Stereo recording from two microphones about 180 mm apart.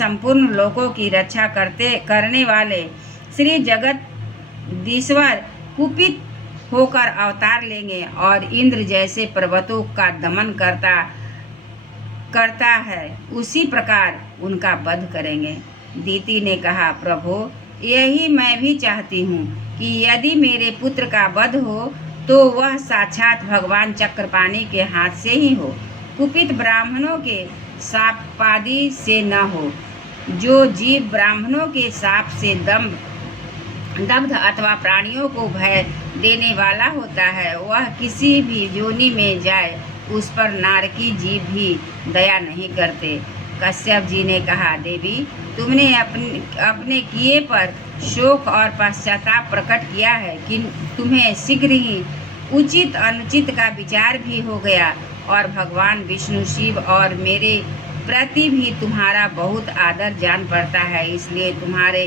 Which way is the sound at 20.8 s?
15° right (ahead or behind).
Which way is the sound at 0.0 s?
15° right (ahead or behind).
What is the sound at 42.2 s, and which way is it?
Speech, 15° right (ahead or behind).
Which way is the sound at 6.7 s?
15° right (ahead or behind).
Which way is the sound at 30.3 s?
15° right (ahead or behind).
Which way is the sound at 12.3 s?
15° right (ahead or behind).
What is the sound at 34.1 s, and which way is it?
A woman's voice, 15° right (ahead or behind).